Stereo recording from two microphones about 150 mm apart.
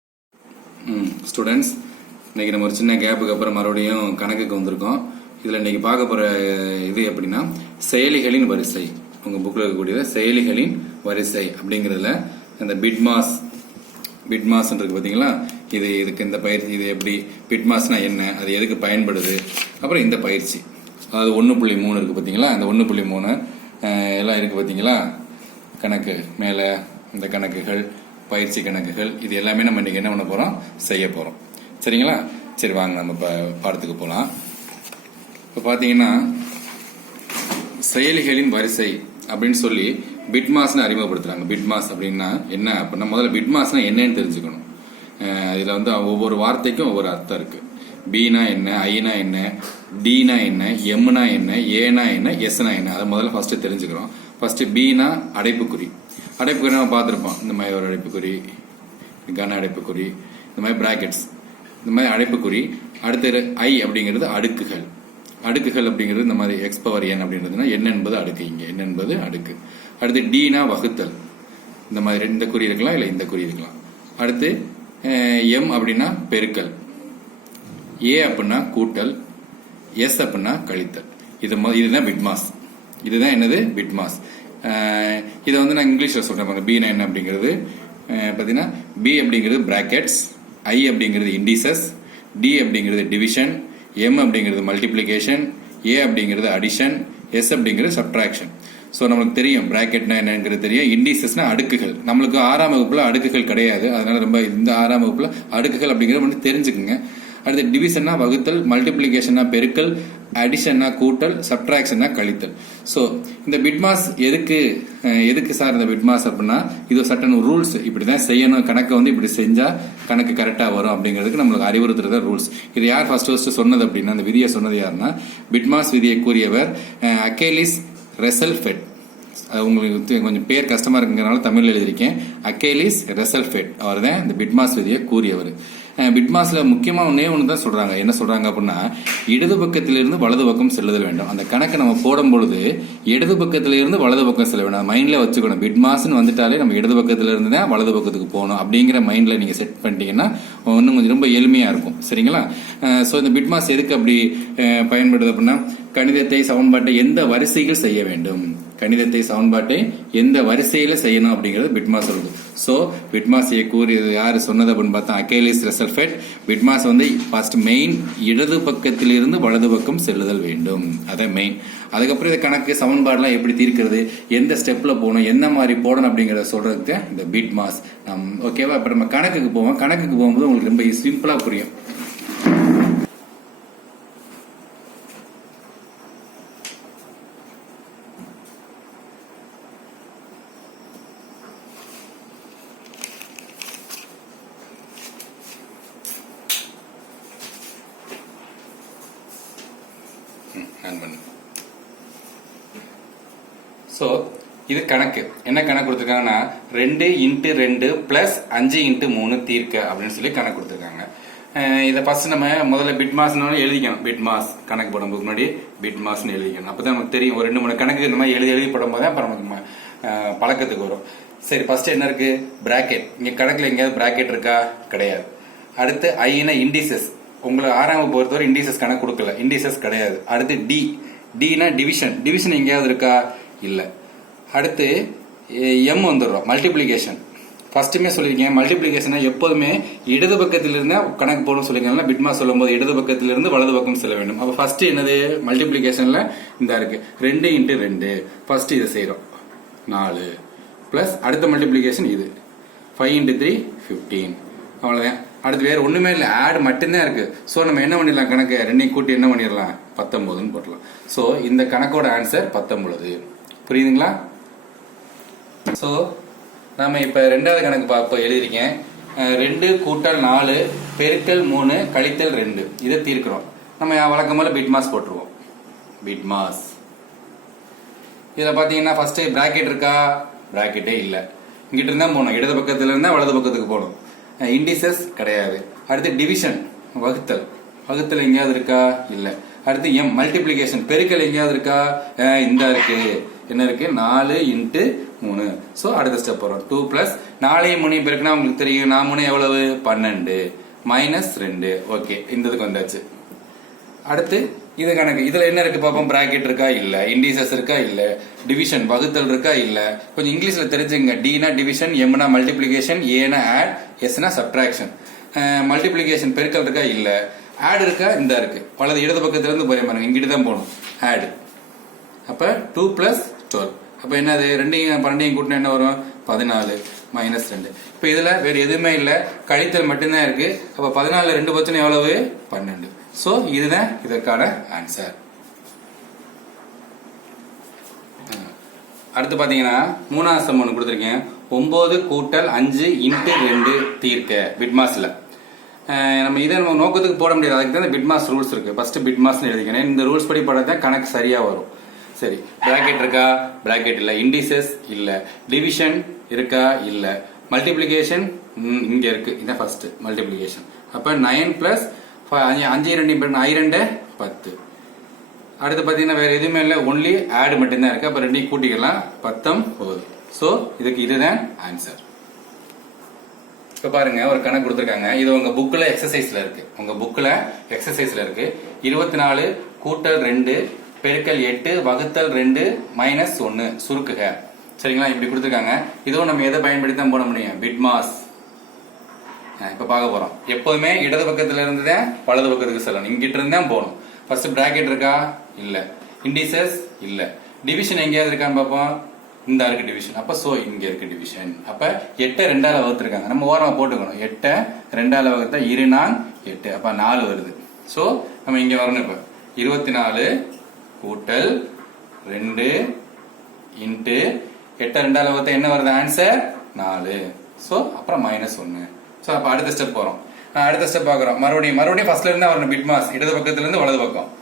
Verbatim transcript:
Students, இன்னைக்கு நம்ம ஒரு சின்ன கேப்புக்கு அப்புறம் மறுபடியும் கணக்குக்கு வந்திருக்கோம். இதில் இன்னைக்கு பார்க்க போகிற இது எப்படின்னா செயலிகளின் வரிசை. உங்கள் புக்கில் இருக்கக்கூடிய செயலிகளின் வரிசை அப்படிங்கிறதுல இந்த பிட்மாஸ் பிட்மாஸ் இருக்கு பார்த்தீங்களா, இது இதுக்கு இந்த பயிற்சி இது எப்படி பிட்மாஸ்னா என்ன, அது எதுக்கு பயன்படுது, அப்புறம் இந்த பயிற்சி அதாவது ஒன்று புள்ளி மூணு இருக்கு பார்த்தீங்களா, அந்த ஒன்று புள்ளி மூணு எல்லாம் இருக்கு பார்த்தீங்களா, கணக்கு மேலே இந்த கணக்குகள் பயிற்சி கணக்குகள் இது எல்லாமே நம்ம இன்னைக்கு என்ன பண்ண போறோம், செய்ய போறோம். சரிங்களா? சரி, வாங்க நம்ம பாடத்துக்கு போகலாம். இப்போ பார்த்தீங்கன்னா செயலிகளின் வரிசை அப்படின்னு சொல்லி பிட்மாஸ்னு அறிமுகப்படுத்துறாங்க. பிட்மாஸ் அப்படின்னா என்ன அப்படின்னா, முதல்ல பிட்மாஸ்னா என்னன்னு தெரிஞ்சுக்கணும். இதுல வந்து ஒவ்வொரு வார்த்தைக்கும் ஒவ்வொரு அர்த்தம் இருக்கு. பினா என்ன, ஐனா என்ன, டினா என்ன, எம்னா என்ன, ஏனா என்ன, எஸ்னா என்ன, அதை முதல்ல ஃபர்ஸ்ட் தெரிஞ்சுக்கிறோம். ஃபர்ஸ்ட் பினா அடைப்புக்குறி. அடைப்புக்குறி நம்ம பார்த்துருப்போம். இந்த மாதிரி ஒரு அடைப்புக்குறி, கன அடைப்புக்குறி, இந்த மாதிரி பிராக்கெட்ஸ், இந்த மாதிரி அடைப்புக்குறி. அடுத்த ஐ அப்படிங்கிறது அடுக்குகள். அடுக்குகள் அப்படிங்கிறது இந்த மாதிரி எக்ஸ் பவர் என் அப்படின்றதுனா என் என்பது அடுக்கு, இங்க என் என்பது அடுக்கு. அடுத்து டினா வகுத்தல், இந்த மாதிரி இந்த குறி இருக்கலாம், இல்லை இந்த குறி இருக்கலாம். அடுத்து எம் அப்படின்னா பெருக்கல், ஏ அப்படின்னா கூட்டல், எஸ் அப்படின்னா கழித்தல். இது இதுதான் பிட்மாஸ். இதுதான் என்னது பிட்மாஸ். இதை வந்து நான் இங்கிலீஷ்ல சொல்றேன். பி என்ன அப்படிங்கிறது பார்த்தீங்கன்னா, பி அப்படிங்கிறது பிராக்கெட்ஸ், ஐ அப்படிங்கிறது இண்டிசஸ், டி அப்படிங்கிறது டிவிஷன், எம் அப்படிங்கிறது மல்டிப்ளிகேஷன், ஏ அப்படிங்கிறது அடிஷன், எஸ் அப்படிங்கிறது சப்ட்ராக்ஷன். ஸோ நம்மளுக்கு தெரியும் பிராக்கெட்னா என்னங்கிறது தெரியும். இண்டிசஸ்னா அடுக்குகள். நம்மளுக்கு ஆறாம் வகுப்புல அடுக்குகள் கிடையாது, அதனால ரொம்ப இந்த ஆறாம் வகுப்புல அடுக்குகள் அப்படிங்கிறது வந்து தெரிஞ்சுக்குங்க. அடுத்து டிவிஷன்னா வகுத்தல், மல்டிப்ளிகேஷனா பெருக்கல், அடிஷன்னா கூட்டல், சப்ட்ராக்ஷன்னா கழித்தல். ஸோ இந்த பிட்மாஸ் எதுக்கு எதுக்கு சார் இந்த பிட்மாஸ் அப்படின்னா, இது சட்டன் ரூல்ஸ், இப்படிதான் செய்யணும், கணக்கை வந்து இப்படி செஞ்சா கணக்கு கரெக்டா வரும் அப்படிங்கிறதுக்கு நம்மளுக்கு அறிவுறுத்துறத ரூல்ஸ். இது யார் ஃபர்ஸ்ட் ஃபர்ஸ்ட் சொன்னது அப்படின்னா, அந்த விதியை சொன்னது யாருன்னா, பிட்மாஸ் விதியை கூறியவர் அக்கேலிஸ் ரெசல்ஃபெட். அது உங்களுக்கு கொஞ்சம் பேர் கஷ்டமா இருக்குங்கிறனால தமிழ்ல எழுதியிருக்கேன். அக்கேலிஸ் ரெசல்ஃபெட் அவர் தான் இந்த பிட்மாஸ் விதியை கூறியவர். பிட்மாஸ்ல முக்கியமா ஒன்னே ஒன்று தான் சொல்றாங்க. என்ன சொல்றாங்க அப்படின்னா, இடது பக்கத்திலிருந்து வலது பக்கம் செல்லுதல் வேண்டும். அந்த கணக்கை நம்ம போடும் பொழுது இடது பக்கத்திலிருந்து வலது பக்கம் செல்ல வேண்டும். மைண்ட்ல வச்சுக்கணும். பிட்மாஸ்ன்னு வந்துட்டாலே நம்ம இடது பக்கத்துல இருந்து தான் வலது பக்கத்துக்கு போகணும் அப்படிங்கிற மைண்ட்ல நீங்க செட் பண்ணிட்டீங்கன்னா இன்னும் கொஞ்சம் ரொம்ப எளிமையா இருக்கும். சரிங்களா? சோ இந்த பிட்மாஸ் எதுக்கு அப்படி பயன்படுது அப்படின்னா, கணிதத்தை சமன்பாட்டை எந்த வரிசையில் செய்ய வேண்டும், கணிதத்தை சமன்பாட்டை எந்த வரிசையில செய்யணும் அப்படிங்கிறது பிட்மாஸ் சொல்லுது. சோ பிட்மாஸ் கூறியது யாரு சொன்னது அப்படின்னு பார்த்தா, அக்கேலிஸ் ரெசல்ஃபெட். பிட்மாஸ் வந்து ஃபர்ஸ்ட் மெயின் இடது பக்கத்திலிருந்து வலது பக்கம் செல்லுதல் வேண்டும், அதான் மெயின். அதுக்கப்புறம் இந்த கணக்கு சமன்பாடுலாம் எப்படி தீர்க்கிறது, எந்த ஸ்டெப்ல போகணும், என்ன மாதிரி போடணும் அப்படிங்கறத சொல்றதுக்கு இந்த பிட்மாஸ். ஓகேவா? இப்ப நம்ம கணக்குக்கு போவோம். கணக்குக்கு போகும்போது உங்களுக்கு ரொம்ப சிம்பிளா புரியும். சோ இது கணக்கு. என்ன கணக்கு கொடுத்திருக்காங்கன்னா, ரெண்டு இன்ட்டு ரெண்டு பிளஸ் அஞ்சு இன்ட்டு மூணு தீர்க்க அப்படின்னு சொல்லி கணக்கு கொடுத்திருக்காங்க. இதை ஃபர்ஸ்ட் நம்ம முதல்ல பிட்மாஸ் எழுதிக்கணும். பிட்மாஸ் கணக்கு போடும்போது முன்னாடி பிட்மாஸ் எழுதிக்கணும். அப்பதான் நமக்கு தெரியும். ஒரு ரெண்டு மூணு கணக்கு இந்த மாதிரி எழுதி எழுதி போடும் போது அப்ப நமக்கு பழக்கத்துக்கு வரும். சரி, ஃபர்ஸ்ட் என்ன இருக்கு, பிராக்கெட். இங்க கணக்குல எங்கேயாவது பிராக்கெட் இருக்கா? கிடையாது. அடுத்து ஐனா இண்டிசஸ், உங்களுக்கு ஆறாம் பொறுத்தவரை இண்டிசஸ் கணக்கு கொடுக்கல, இண்டிசஸ் கிடையாது. அடுத்து டி, டினா டிவிஷன், டிவிஷன் எங்கேயாவது இருக்கா? இல்ல. அடுத்து எம் வந்துடுறோம், மல்டிபிளிகேஷன். ஃபர்ஸ்ட்டுமே சொல்லியிருக்கேன், மல்டிபிளிகேஷனை எப்போதுமே இடது பக்கத்திலிருந்து கணக்கு போகணும்னு சொல்லியிருக்கேன். பிட்மா சொல்லும் போது இடது பக்கத்திலிருந்து வலது பக்கம் செல்ல வேண்டும். அப்போ ஃபர்ஸ்ட் என்னது மல்டிபிளிகேஷன்ல இந்த இருக்கு ரெண்டு இன்ட்டு ரெண்டு. ஃபர்ஸ்ட் இதை செய்யறோம் நாலு பிளஸ் அடுத்த மல்டிபிளிகேஷன் இது ஃபைவ் இன்ட்டு த்ரீ ஃபிஃப்டீன். அவ்வளோதான். அடுத்து வேற ஒண்ணுமே இல்லை, ஆட் மட்டும்தான் இருக்கு. ஸோ நம்ம என்ன பண்ணிடலாம், கணக்கு ரெண்டையும் கூட்டி என்ன பண்ணிடலாம், பத்தொன்பதுன்னு போட்டலாம். ஸோ இந்த கணக்கோட ஆன்சர் பத்தொன்பது. புரியுதுங்களா? ஸோ நாம இப்ப ரெண்டாவது கணக்கு பார்ப்போம். எழுதிருக்கேன் ரெண்டு கூட்டல் நாலு பெருக்கல் மூணு கழித்தல் ரெண்டு. இதை தீர்க்கிறோம். நம்ம வழக்கம் போல பிட் மாஸ் போட்டுருவோம். பிட் மாஸ் இதுல பாத்தீங்கன்னா ஃபர்ஸ்ட் பிராக்கெட் இருக்கா? பிராக்கெட்டே இல்ல. இங்கிட்ட இருந்தா போகணும், இடது பக்கத்துல இருந்தா வலது பக்கத்துக்கு போகணும். இண்டிசஸ் கிடையாது. அடுத்து டிவிஷன் வகுத்தல், வகுத்தல் எங்கேயாவது இருக்கா? இல்ல. அடுத்து எம் மல்டிபிளிகேஷன் பெருக்கல் எங்கேயாவது இருக்கா? இந்த இருக்கு. என்ன இருக்கு? நாலு இன்ட்டு மூணு. சோ அடுத்த ஸ்டெப் வரும். டூ பிளஸ் நாலையும் மூணையும் பெருக்கினா உங்களுக்கு தெரியும், நான் மூணு எவ்வளவு? பன்னெண்டு மைனஸ் ரெண்டு. ஓகே, இந்த இதுக்கு வந்தாச்சு. அடுத்து இது கணக்கு. இதுல என்ன இருக்கு பாப்போம்? பிராக்கெட் இருக்கா? இல்ல. இண்டிசஸ் இருக்கா? இல்ல. டிவிஷன் வகுத்தல் இருக்கா? இல்ல. கொஞ்சம் இங்கிலீஷ்ல தெரிஞ்சுங்க. டினா டிவிஷன், எம்னா மல்டிபிளிகேஷன், ஏனா ஆட், எஸ்னா சப்ட்ராக்ஷன். மல்டிபிளிகேஷன் பெருக்கல் இருக்கா? இல்ல. ஆட் இருக்கா? இந்த இருக்கு. வலது இடது பக்கத்துல இருந்து போய் பாருங்க, இங்கிட்டு தான் போகணும். ஆட். அப்ப டூ பிளஸ் டுவெல். அப்ப என்னது? ரெண்டையும் பன்னெண்டையும் கூட்டினா என்ன வரும்? பதினாலு மைனஸ் ரெண்டு. இப்ப இதுல வேற எதுவுமே இல்ல, கழித்தல் மட்டும்தான் இருக்கு. அப்ப பதினாலு ரெண்டு பட்சம் எவ்வளவு? பன்னெண்டு. சோ இதுதான் இதற்கான ஆன்சர். அடுத்து பாத்தீங்கன்னா மூணாவது சம் ஒன்று கொடுத்துருக்கேன். ஒன்பது கூட்டல் அஞ்சு இன்ட்டு ரெண்டு தீர்க்க. பிட்மாஸ்ல நம்ம இதை நம்ம நோக்கத்துக்கு போட முடியாது, அதுக்கு தான் பிட்மாஸ் ரூல்ஸ் இருக்கு. ஃபர்ஸ்ட் பிட்மாஸ் எழுதிக்கணும். இந்த ரூல்ஸ் படி போட்டா கணக்கு சரியா வரும். சரி, பிராக்கெட் இருக்கா? பிராக்கெட் இல்ல. இண்டிசஸ் இல்ல. டிவிஷன் இருக்கா? இல்ல. மல்டிபிளிகேஷன் இங்க இருக்கு. இதான் ஃபர்ஸ்ட் மல்டிபிளிகேஷன். அப்ப நைன் பிளஸ் அஞ்சு ரெண்டு ஐ ரெண்டு பத்து. அடுத்து பாத்தீங்கன்னா வேற எதுவுமே இல்ல, ஒன்லி ஆட் மட்டும்தான் இருக்கு. அப்ப ரெண்டையும் கூட்டிக்கலாம், பத்தொன்பது. சோ இதுக்கு இதுதான் ஆன்சர். இப்ப பாருங்க ஒரு கணக்கு கொடுத்துருக்காங்க. இது உங்க புக்ல எக்ஸசைஸ்ல இருக்கு. உங்க புக்ல எக்ஸசைஸ்ல இருக்கு. இருபத்தி நாலு கூட்டல் ரெண்டு பெருக்கல் எட்டு வகுத்தல் ரெண்டு மைனஸ் ஒன்னு சுருக்குக. சரிங்களா? இப்படி கொடுத்துருக்காங்க. இதுவும் நம்ம எதை பயன்படுத்தி தான் போட முடியும்? பிட்மாஸ். இப்ப பார்க்க போறோம். எப்போதுமே இடது பக்கத்துல இருந்துதான் வலது பக்கத்துக்கு செல்லணும். இங்கிட்ட இருந்தா போகணும். ஃபர்ஸ்ட் பிராக்கெட் இருக்கா? இல்ல. இண்டிசஸ் இல்ல. டிவிஷன் எங்கேயாவது இருக்கான்னு பார்ப்போம். இந்த இருக்கு டிவிஷன். அப்ப சோ இங்க இருக்கு டிவிஷன். அப்ப எட்டை ரெண்டால வகுத்துருக்காங்க. நம்ம ஓரமா போட்டுக்கணும். எட்டை ரெண்டால வகுத்தா இருநான் எட்டு. அப்ப நாலு வருது. சோ நம்ம இங்க வரணும். இப்ப இருபத்தி நாலு கூட்டல் ரெண்டு இன்ட்டு எட்டை ரெண்டால வகுத்தா என்ன வருது? ஆன்சர் நாலு. சோ அப்புறம் மைனஸ் ஒன்னு. சோ அப்ப அடுத்த ஸ்டெப் போறோம். அடுத்த ஸ்டெப் பாக்குறோம். மறுபடியும் மறுபடியும் ஃபர்ஸ்ட்ல இருந்தா வரணும். பிட்மாஸ் இடது பக்கத்துல இருந்து வலது பக்கம்.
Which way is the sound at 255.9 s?
70° right (ahead or behind).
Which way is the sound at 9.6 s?
40° right (ahead or behind).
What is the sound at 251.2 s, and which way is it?
A man's voice, 60° right (ahead or behind).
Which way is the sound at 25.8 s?
45° right (ahead or behind).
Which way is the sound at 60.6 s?
50° right (ahead or behind).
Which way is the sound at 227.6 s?
65° right (ahead or behind).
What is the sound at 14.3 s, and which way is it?
A man's voice, 45° right (ahead or behind).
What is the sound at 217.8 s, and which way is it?
A man's voice, 50° right (ahead or behind).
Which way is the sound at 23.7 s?
40° right (ahead or behind).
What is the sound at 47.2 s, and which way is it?
A man's voice, 40° right (ahead or behind).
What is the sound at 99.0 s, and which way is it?
A man's voice, 50° right (ahead or behind).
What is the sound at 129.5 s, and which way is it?
Speech, 45° right (ahead or behind).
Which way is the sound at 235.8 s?
75° right (ahead or behind).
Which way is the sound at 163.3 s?
50° right (ahead or behind).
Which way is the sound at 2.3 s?
50° right (ahead or behind).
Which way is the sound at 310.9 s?
75° right (ahead or behind).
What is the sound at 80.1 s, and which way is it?
Speech, 50° right (ahead or behind).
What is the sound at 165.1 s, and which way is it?
A man's voice, 45° right (ahead or behind).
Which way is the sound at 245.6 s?
30° right (ahead or behind).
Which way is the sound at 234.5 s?
80° right.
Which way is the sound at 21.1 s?
40° right (ahead or behind).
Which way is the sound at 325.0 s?
60° right (ahead or behind).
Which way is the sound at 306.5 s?
70° right (ahead or behind).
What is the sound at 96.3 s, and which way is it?
A man's voice, 55° right (ahead or behind).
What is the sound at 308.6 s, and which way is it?
A man's voice, 65° right (ahead or behind).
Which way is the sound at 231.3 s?
80° right.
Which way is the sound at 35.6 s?
50° right (ahead or behind).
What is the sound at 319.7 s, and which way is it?
A man's voice, 60° right (ahead or behind).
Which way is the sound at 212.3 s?
25° right (ahead or behind).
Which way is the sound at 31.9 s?
45° right (ahead or behind).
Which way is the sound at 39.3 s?
40° right (ahead or behind).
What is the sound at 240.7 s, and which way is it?
A man's voice, 70° right (ahead or behind).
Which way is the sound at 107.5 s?
50° right (ahead or behind).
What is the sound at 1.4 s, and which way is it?
A man's voice, 40° right (ahead or behind).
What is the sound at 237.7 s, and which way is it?
Speech, 90° right.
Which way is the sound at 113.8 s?
50° right (ahead or behind).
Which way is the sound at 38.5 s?
55° right (ahead or behind).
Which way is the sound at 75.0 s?
50° right (ahead or behind).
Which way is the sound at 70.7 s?
50° right (ahead or behind).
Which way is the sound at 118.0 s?
45° right (ahead or behind).